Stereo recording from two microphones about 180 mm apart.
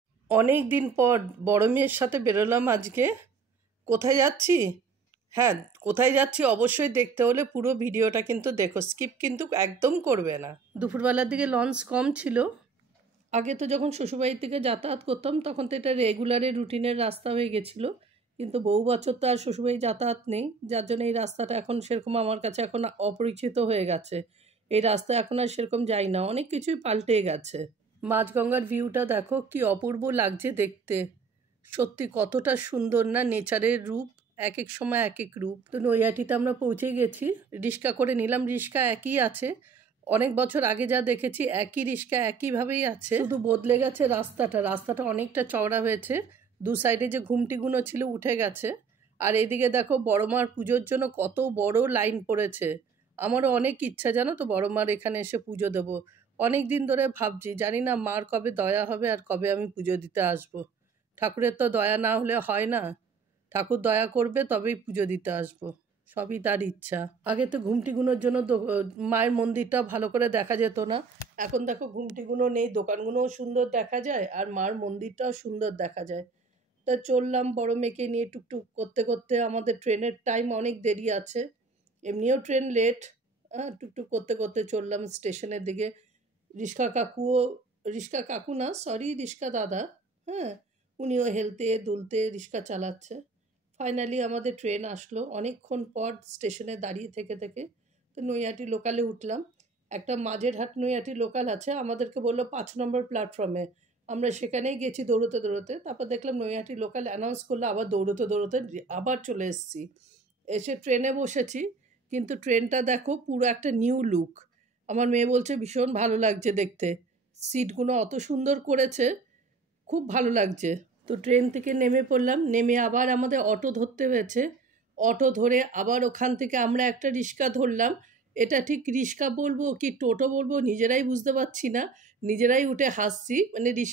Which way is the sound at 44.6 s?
10° right (ahead or behind).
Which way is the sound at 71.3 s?
45° right (ahead or behind).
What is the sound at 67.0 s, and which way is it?
Speech, 10° right (ahead or behind).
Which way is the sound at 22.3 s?
35° right (ahead or behind).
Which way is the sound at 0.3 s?
10° right (ahead or behind).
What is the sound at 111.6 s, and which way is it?
Speech, 40° right (ahead or behind).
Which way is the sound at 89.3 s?
40° right (ahead or behind).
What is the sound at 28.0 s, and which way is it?
Speech, 10° right (ahead or behind).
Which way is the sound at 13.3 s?
40° right (ahead or behind).